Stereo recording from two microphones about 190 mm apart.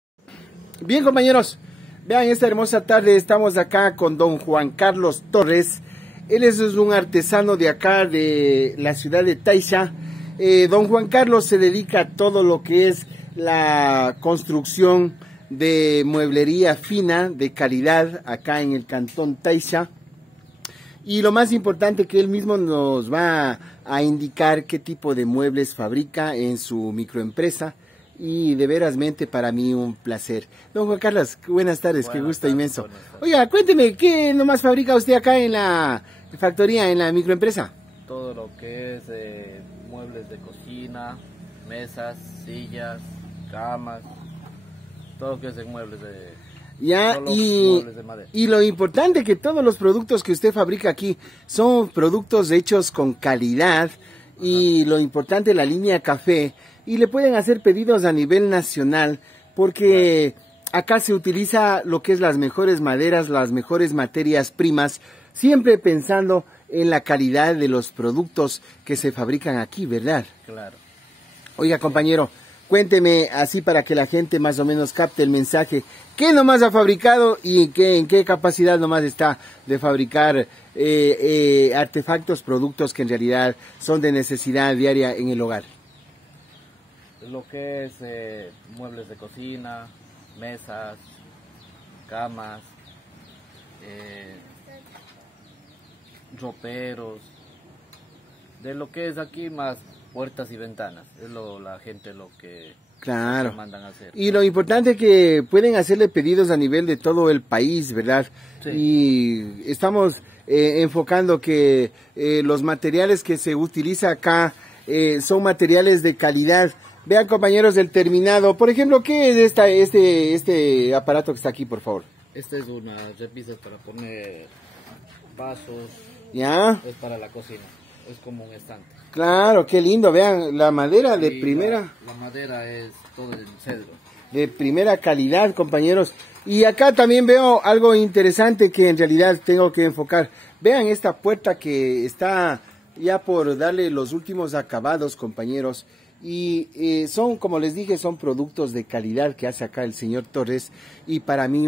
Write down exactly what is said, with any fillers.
Bien, compañeros, vean, esta hermosa tarde estamos acá con don Juan Carlos Torres. Él es un artesano de acá de la ciudad de Taisha. Eh, don Juan Carlos se dedica a todo lo que es la construcción de mueblería fina, de calidad, acá en el cantón Taisha. Y lo más importante, que él mismo nos va a indicar qué tipo de muebles fabrica en su microempresa. Y de verasmente para mí un placer. Don Juan Carlos, buenas tardes, buenas qué gusto tardes, inmenso. Oiga, cuénteme, ¿qué nomás fabrica usted acá en la factoría, en la microempresa? Todo lo que es eh, muebles de cocina, mesas, sillas, camas, todo lo que es de muebles de... Ya, y, y lo importante, que todos los productos que usted fabrica aquí son productos hechos con calidad. Y lo importante, la línea café, y le pueden hacer pedidos a nivel nacional, porque acá se utiliza lo que es las mejores maderas, las mejores materias primas, siempre pensando en la calidad de los productos que se fabrican aquí, ¿verdad? Claro. Oiga, compañero, cuénteme así para que la gente más o menos capte el mensaje. ¿Qué nomás ha fabricado y en qué, en qué capacidad nomás está de fabricar eh, eh, artefactos, productos que en realidad son de necesidad diaria en el hogar? Lo que es eh, muebles de cocina, mesas, camas, eh, roperos, de lo que es aquí más puertas y ventanas, es lo la gente lo que claro mandan a hacer. Y lo importante es que pueden hacerle pedidos a nivel de todo el país, ¿verdad? Sí. Y estamos eh, enfocando que eh, los materiales que se utiliza acá eh, son materiales de calidad. Vean, compañeros, el terminado. Por ejemplo, ¿qué es esta, este, este aparato que está aquí, por favor? Este es una repisa para poner vasos. ¿Ya? Es para la cocina, es como un estante. Claro, qué lindo, vean, la madera de y primera... La, la madera es todo el cedro. De primera calidad, compañeros. Y acá también veo algo interesante que en realidad tengo que enfocar. Vean esta puerta que está ya por darle los últimos acabados, compañeros. Y eh, son, como les dije, son productos de calidad que hace acá el señor Torres. Y para mí...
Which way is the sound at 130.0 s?
10° left (ahead or behind).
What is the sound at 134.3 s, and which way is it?
Speech, centre (ahead or behind).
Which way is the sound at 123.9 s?
50° left (ahead or behind).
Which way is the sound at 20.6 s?
Centre (ahead or behind).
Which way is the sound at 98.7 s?
10° left (ahead or behind).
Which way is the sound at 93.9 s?
5° left (ahead or behind).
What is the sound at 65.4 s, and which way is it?
A man's voice, 5° right (ahead or behind).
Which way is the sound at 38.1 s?
10° left (ahead or behind).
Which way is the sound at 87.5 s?
15° left (ahead or behind).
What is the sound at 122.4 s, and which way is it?
Speech, 75° left (ahead or behind).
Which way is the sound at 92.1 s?
5° left (ahead or behind).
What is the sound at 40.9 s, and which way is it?
Speech, 10° left (ahead or behind).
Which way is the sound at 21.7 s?
5° right (ahead or behind).